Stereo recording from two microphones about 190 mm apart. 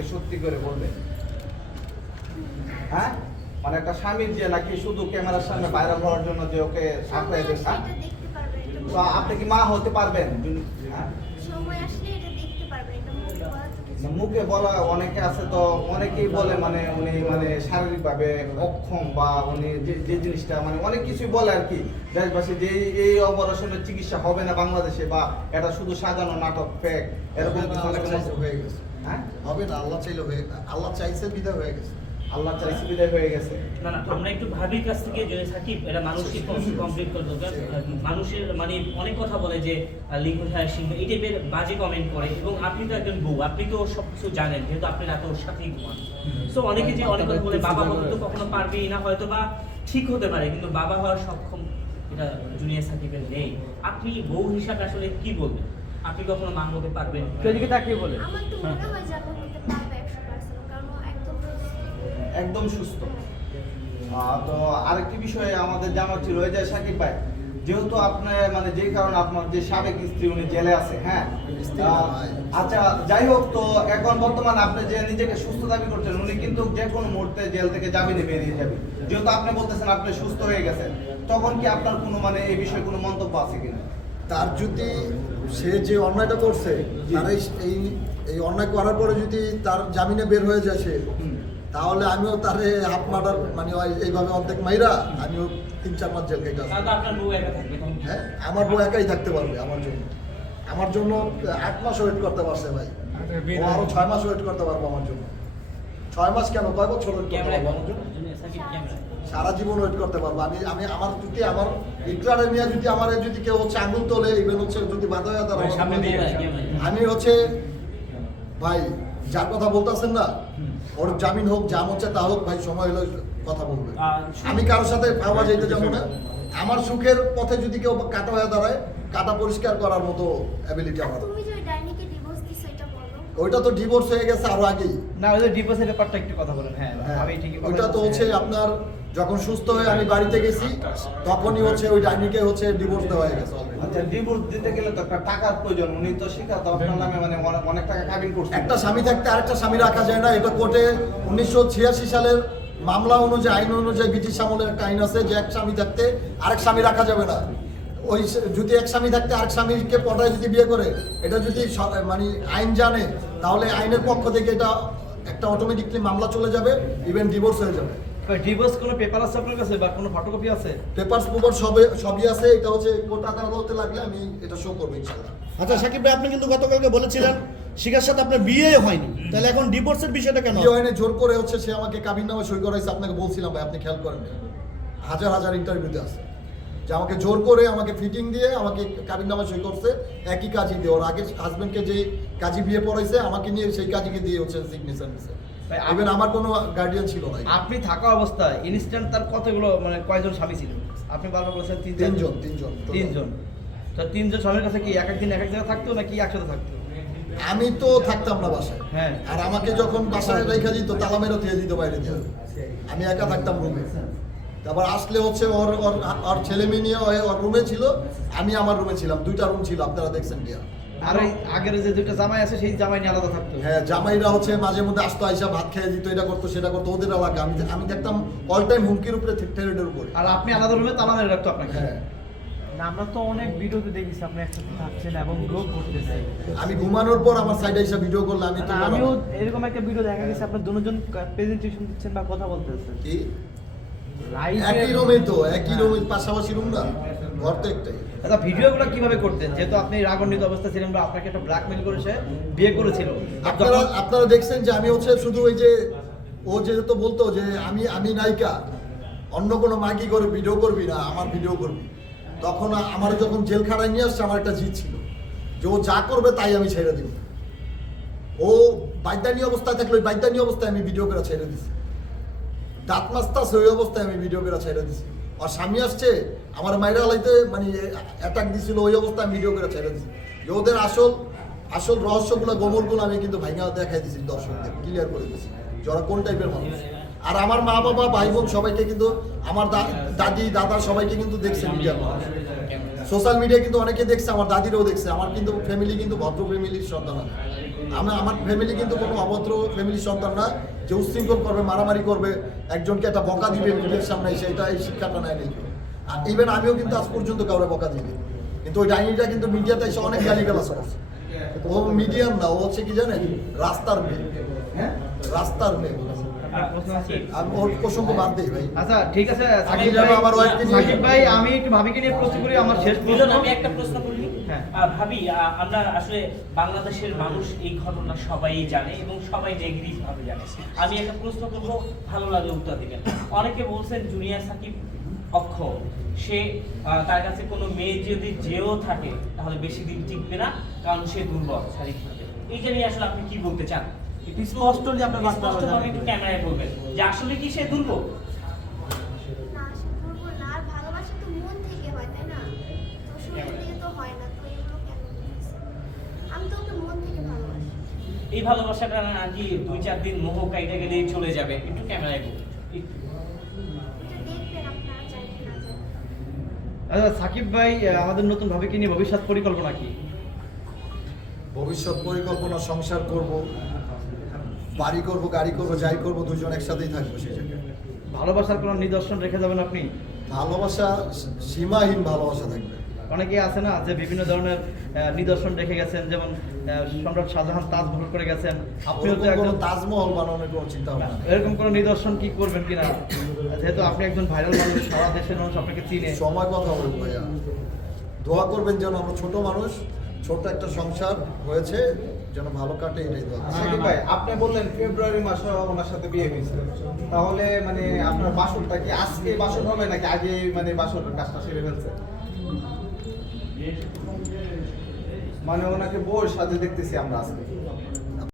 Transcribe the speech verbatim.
সত্যি করে বলবেন, হ্যাঁ? মানে একটা স্বামীর যে নাকি শুধু ক্যামেরার সামনে ভাইরাল হওয়ার জন্য যে ওকে সাপ্লাই দিচ্ছেন, তো আপনি কি মা হতে পারবেন? মুখে বলা অনেকে আছে, তো অনেকেই বলে মানে উনি মানে শারীরিকভাবে অক্ষম বা উনি যে যে জিনিসটা মানে অনেক কিছুই বলে আর কি দেশবাসী, যে এই অপারেশনের চিকিৎসা হবে না বাংলাদেশে, বা এটা শুধু সাজানো নাটক ফেক, এরকম কিছু হয়ে গেছে। হ্যাঁ, হবে না, আল্লাহ চাইলে হয়ে, আল্লাহ চাইছে বিদায় হয়ে গেছে, আল্লাহ চাইছে বিদায় হয়ে গেছে। না না, আমরা একটু ভাবির কাছ থেকে যদি থাকি, এটা মানুষকে কমপ্লিট করতে হবে। মানুষের মানে অনেক কথা বলে যে লিঙ্গ সিংহ এই টাইপের বাজে কমেন্ট করে, এবং আপনি তো একজন বউ, আপনি তো সব কিছু জানেন, যেহেতু আপনি রাতে ওর সাথেই ঘুমান। সো অনেকে যে অনেক কথা বলে বাবা হতে তো কখনো পারবেই না, হয়তো বা ঠিক হতে পারে, কিন্তু বাবা হওয়ার সক্ষম এটা জুনিয়র সাকিবের নেই। আপনি বউ হিসাবে আসলে কি বলবেন? আপনি কখনো মা হতে পারবেন? কেদিকে তাকিয়ে বলে আমার তো মনে হয় যে আপনি হতে পারবে একশো পার্সেন্ট, কারণ একদম একদম সুস্থ। তো আরেকটি বিষয়ে আমাদের জানার ছিল যে সাকিব ভাই, যেহেতু আপনার মানে যে কারণে আপনার যে সাবেক স্ত্রী উনি জেলে আছে, হ্যাঁ, আচ্ছা যাই হোক, তো এখন বর্তমানে আপনি যে নিজেকে সুস্থ দাবি করছেন, উনি কিন্তু যে কোনো মুহূর্তে জেল থেকে জামিনে বেরিয়ে যাবে, যেহেতু আপনি বলতেছেন আপনি সুস্থ হয়ে গেছেন, তখন কি আপনার কোনো মানে এই বিষয়ে কোনো মন্তব্য আছে কিনা? তার যদি সে যে অন্যায়টা করছে, তার এই এই অন্যায় করার পরে যদি তার জামিনে বের হয়ে যায় সে, তাহলে আমিও তারে হাফ মার্ডার মানে এইভাবে অর্ধেক মাইরা আমিও তিন চার মাস জেল কেটে আসবো। হ্যাঁ, আমার বউ একাই থাকতে পারবে আমার জন্য, আমার জন্য আট মাস ওয়েট করতে পারছে ভাই, আরো ছয় মাস ওয়েট করতে পারবো আমার জন্য। ছয় মাস কেন, কয় বছর ওয়েট করতে পারবো আমার জন্য, সারা জীবন ওয়েট করতে পারবো আমি। আমি আমার যদি আমার ইকরারে নিয়ে যদি আমার যদি কেউ হচ্ছে আঙুল তোলে, ইভেন হচ্ছে যদি বাধা হয় তার আমি হচ্ছে ভাই যার কথা বলতেছেন না, ওর জামিন হোক যা হচ্ছে তা হোক ভাই, সময় হলে কথা বলবে। আমি কারোর সাথে পাওয়া যাইতে যাবো না, আমার সুখের পথে যদি কেউ কাটা হয়ে দাঁড়ায়, কাটা পরিষ্কার করার মতো অ্যাবিলিটি আমার। ওইটা তো ডিভোর্স হয়ে গেছে আরো আগেই। না, ওই ডিভোর্সের ব্যাপারটা একটু কথা বলেন। হ্যাঁ, আমি ঠিকই বলছি। ওইটা তো হচ্ছে আপনার যখন সুস্থ হয়ে আমি বাড়িতে গেছি, তখনই হচ্ছে ওই ডাইনিকে হচ্ছে ডিভোর্স দেওয়া হয়ে গেছে। আচ্ছা, ডিভোর্স দিতে গেলে তো একটা টাকার প্রয়োজন, উনি তো শিখাতো আপনার নামে মানে অনেক টাকা কাবিন করছে। একটা স্বামী থাকতে আরেকটা স্বামী রাখা যায় না, এটা কোর্টে উনিশশো ছিয়াশি সালের মামলা অনুযায়ী, আইন অনুযায়ী, ব্রিটিশ আমলের একটা আইন আছে যে এক স্বামী থাকতে আরেক স্বামী রাখা যাবে না। ওই যদি এক স্বামী থাকতে আরেক স্বামীকে পটায় যদি বিয়ে করে, এটা যদি মানে আইন জানে, তাহলে আইনের পক্ষ থেকে এটা একটা অটোমেটিকলি মামলা চলে যাবে, ইভেন ডিভোর্স হয়ে যাবে। ডিভোর্স কোনো পেপার আছে আপনার কাছে বা কোনো ফটোকপি আছে? পেপারস পেপার সবে সবই আছে, এটা হচ্ছে কোর্ট আদালতে লাগলে আমি এটা শো করব ইনশাআল্লাহ। আচ্ছা সাকিব ভাই, আপনি কিন্তু গতকালকে বলেছিলেন শিখার সাথে আপনার বিয়ে হয়নি, তাহলে এখন ডিভোর্সের বিষয়টা কেন? বিয়ে হয়নি, জোর করে হচ্ছে সে আমাকে কাবিননামা সই করাইছে। আপনাকে বলছিলাম ভাই, আপনি খেয়াল করেন, হাজার হাজার ইন্টারভিউতে আছে যে আমাকে জোর করে আমাকে ফিটিং দিয়ে আমাকে কাবিননামা সই করছে, একই কাজই দিয়ে। ওর আগের হাজবেন্ডকে যে কাজী বিয়ে পড়াইছে, আমাকে নিয়ে সেই কাজীকে দিয়ে হচ্ছে সিগনেচার দিছে। ইভেন আমার কোনো গার্ডিয়ান ছিল না। আপনি থাকা অবস্থায় ইনস্ট্যান্ট তার কতগুলো মানে কয়জন স্বামী ছিল? আপনি বারবার বলেছেন তিনজন। তিনজন তিনজন তো তিনজন স্বামীর কাছে কি এক একদিন এক এক জায়গায় থাকতো নাকি একসাথে থাকতো? আমি তো থাকতাম না বাসায়, হ্যাঁ, আর আমাকে যখন বাসায় রেখে দিত তালা মেরে দিয়ে দিত বাইরে দিয়ে, আমি একা থাকতাম রুমে। তারপর আসলে হচ্ছে ওর ওর ওর ছেলে মেয়ে নিয়ে ওর রুমে ছিল, আমি আমার রুমে ছিলাম, দুইটা রুম ছিল, আপনারা দেখছেন কি। আর এই আগের যে দুইটা জামাই আছে সেই জামাই নিয়ে আলাদা থাকতো। হ্যাঁ, জামাইরা হচ্ছে মাঝে মধ্যে আসতো, আইসা ভাত খেয়ে দিত, এটা করতো সেটা করতো, ওদের এলাকা। আমি আমি দেখতাম অল টাইম হুমকির উপরে, টেরিটরির উপরে। আর আপনি আলাদা রুমে তালা মেরে রাখতো আপনাকে? হ্যাঁ। না, আমরা তো অনেক ভিডিওতে দেখেছি আপনি একসাথে থাকছেন এবং ব্লগ করতেছেন। আমি ঘুমানোর পর আমার সাইডে এসে ভিডিও করলাম। আমি তো আমিও এরকম একটা ভিডিও দেখা গেছে আপনারা দুজন প্রেজেন্টেশন দিচ্ছেন বা কথা বলতেছেন। কি একই রুমে তো, একই রুমে পাশাপাশি রুম না, ঘর তো একটাই। আচ্ছা, ভিডিওগুলো কিভাবে করতেন? যেহেতু আপনি রাগান্বিত অবস্থা ছিলেন বা আপনাকে একটা ব্ল্যাকমেল করেছে, বিয়ে করেছিল, আপনারা আপনারা দেখছেন যে আমি হচ্ছে শুধু ওই যে ও যেহেতু বলতো যে আমি আমি নায়িকা, অন্য কোনো মাকি করে ভিডিও করবি না, আমার ভিডিও করবি, তখন আমার যখন জেল খাটায় নিয়ে আসছে আমার একটা জিদ ছিল যে ও যা করবে তাই আমি ছেড়ে দিব। ও বাইদানি অবস্থায় থাকলে ওই বাইদানি অবস্থায় আমি ভিডিও করে ছেড়ে দিছি, দাঁত মাস্তাছে ওই অবস্থায় আমি ভিডিও করে ছেড়ে দিছি। আর স্বামী আসছে আমার মাইরা লাইতে মানে অ্যাটাক দিছিল, ওই অবস্থায় আমি ভিডিও করে ছেড়ে দিছি। যে ওদের আসল আসল রহস্যগুলো গোমরগুলো আমি কিন্তু ভাইঙ্গা দেখাই দিছি, দর্শকদের ক্লিয়ার করে দিছি যে ওরা কোন টাইপের মানুষ। আর আমার মা বাবা ভাই বোন সবাইকে কিন্তু, আমার দাদি দাদা সবাইকে কিন্তু দেখছে মিডিয়ার মানুষ, সোশ্যাল মিডিয়া কিন্তু অনেকে দেখছে, আমার দাদিরাও দেখছে। আমার কিন্তু ফ্যামিলি কিন্তু ভদ্র ফ্যামিলির সন্তান না, আমার আমার ফ্যামিলি কিন্তু কোনো অভদ্র ফ্যামিলির সন্তান না যে উচ্ছৃঙ্খল করবে, মারামারি করবে, একজনকে একটা বকা দিবে মিডিয়ার সামনে এসে, এটা এই শিক্ষাটা নেয় নেই। আর ইভেন আমিও কিন্তু আজ পর্যন্ত কাউরে বকা দিই, কিন্তু ওই ডাইনিটা কিন্তু মিডিয়াতে এসে অনেক গালিগালাজ করছে। ও মিডিয়াম না, ও হচ্ছে কি জানেন, রাস্তার মেয়ে, রাস্তার মেয়ে। আচ্ছা ঠিক আছে সাকিব ভাই, আমি একটু ভাবিকে নিয়ে প্রশ্ন করি। আমার শেষ প্রশ্ন, আমি একটা প্রশ্ন করি। ভাবি, আমরা আসলে বাংলাদেশের মানুষ এই ঘটনা সবাই জানে এবং সবাই নেগেটিভ ভাবে জানে। আমি একটা প্রশ্ন করবো, ভালো লাগলে উত্তর দিবেন। অনেকে বলছেন জুনিয়র সাকিব অক্ষ, সে তার কাছে কোনো মেয়ে যদি যেও থাকে তাহলে বেশি দিন টিকবে না, কারণ সে দুর্বল শারীরিকভাবে। এইটা নিয়ে আসলে আপনি কি বলতে চান? স্পষ্টলি আপনি স্পষ্টভাবে একটু ক্যামেরায় বলবেন যে আসলে কি সে দুর্বল? না, সে দুর্বল না, আর ভালোবাসা তো মন থেকে হয়, তাই না? তো শরীর থেকে তো হয় না, তো এগুলো কেন বলছেন? আমি তো ওকে মন থেকে ভালোবাসি। এই ভালোবাসাটা নাকি দুই চার দিন মোহ কাইটা গেলেই চলে যাবে? একটু ক্যামেরায় বলুন। দেখবেন আপনারা চাইলে না চাইলে। আচ্ছা সাকিব ভাই, আমাদের নতুন ভাবে কি নিয়ে ভবিষ্যৎ পরিকল্পনা কি? ভবিষ্যৎ পরিকল্পনা, সংসার করব, বাড়ি করব, গাড়ি করব, যাই করব, দুজন একসাথেই থাকবো সেই জায়গায়। ভালোবাসার কোনো নিদর্শন রেখে যাবেন আপনি? ভালোবাসা সীমাহীন ভালোবাসা থাকবে। অনেকে আছে না যে বিভিন্ন ধরনের নিদর্শন রেখে গেছেন, যেমন সম্রাট শাহজাহান তাজমহল করে গেছেন, আপনিও তো একজন তাজমহল বানানোর কোনো চিন্তা ভাবনা, এরকম কোনো নিদর্শন কি করবেন কিনা? যেহেতু আপনি একজন ভাইরাল মানুষ, সারা দেশের মানুষ আপনাকে চিনে। সময় কথা বলবো ভাইয়া, দোয়া করবেন যেন আমরা ছোট মানুষ, ছোট একটা সংসার হয়েছে যেন ভালো কাটে, এটাই দোয়া। সাকিব ভাই, আপনি বললেন ফেব্রুয়ারি মাসে ওনার সাথে বিয়ে হয়েছে, তাহলে মানে আপনার বাসরটা কি আজকে বাসর হবে নাকি আগে মানে বাসরের কাজটা সেরে ফেলছে? মানে ওনাকে বউর সাথে দেখতেছি আমরা আজকে।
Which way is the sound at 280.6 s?
Centre (ahead or behind).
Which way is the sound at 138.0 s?
Centre (ahead or behind).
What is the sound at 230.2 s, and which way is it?
A woman's voice, 65° left (ahead or behind).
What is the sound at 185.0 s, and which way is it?
A man's voice, centre (ahead or behind).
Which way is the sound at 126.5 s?
Centre (ahead or behind).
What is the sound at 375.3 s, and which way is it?
A man's voice, centre (ahead or behind).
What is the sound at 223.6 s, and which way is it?
A man's voice, centre (ahead or behind).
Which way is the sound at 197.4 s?
65° left (ahead or behind).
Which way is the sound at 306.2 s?
Centre (ahead or behind).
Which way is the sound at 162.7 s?
Centre (ahead or behind).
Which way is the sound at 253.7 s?
Centre (ahead or behind).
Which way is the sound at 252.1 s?
60° left (ahead or behind).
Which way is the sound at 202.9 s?
65° left (ahead or behind).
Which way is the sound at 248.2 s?
65° left (ahead or behind).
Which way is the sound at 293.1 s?
Centre (ahead or behind).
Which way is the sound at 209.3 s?
Centre (ahead or behind).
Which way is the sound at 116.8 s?
Centre (ahead or behind).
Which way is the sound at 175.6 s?
45° right (ahead or behind).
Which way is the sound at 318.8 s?
65° left (ahead or behind).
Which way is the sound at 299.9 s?
Centre (ahead or behind).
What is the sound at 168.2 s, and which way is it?
A man's voice, 60° left (ahead or behind).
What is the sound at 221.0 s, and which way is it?
A woman's voice, 65° left (ahead or behind).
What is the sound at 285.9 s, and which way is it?
A man's voice, centre (ahead or behind).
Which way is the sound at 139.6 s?
Centre (ahead or behind).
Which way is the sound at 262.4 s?
Centre (ahead or behind).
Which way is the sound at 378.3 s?
65° left (ahead or behind).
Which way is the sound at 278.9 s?
Centre (ahead or behind).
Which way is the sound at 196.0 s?
Centre (ahead or behind).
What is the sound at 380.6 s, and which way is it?
A man's voice, centre (ahead or behind).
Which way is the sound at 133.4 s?
Centre (ahead or behind).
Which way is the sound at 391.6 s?
60° left (ahead or behind).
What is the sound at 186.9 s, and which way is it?
A man's voice, centre (ahead or behind).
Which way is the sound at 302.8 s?
Centre (ahead or behind).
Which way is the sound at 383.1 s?
60° left (ahead or behind).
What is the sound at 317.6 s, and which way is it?
Speech, centre (ahead or behind).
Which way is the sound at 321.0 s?
65° left (ahead or behind).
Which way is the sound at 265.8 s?
Centre (ahead or behind).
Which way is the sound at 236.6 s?
Centre (ahead or behind).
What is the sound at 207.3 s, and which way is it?
A man's voice, centre (ahead or behind).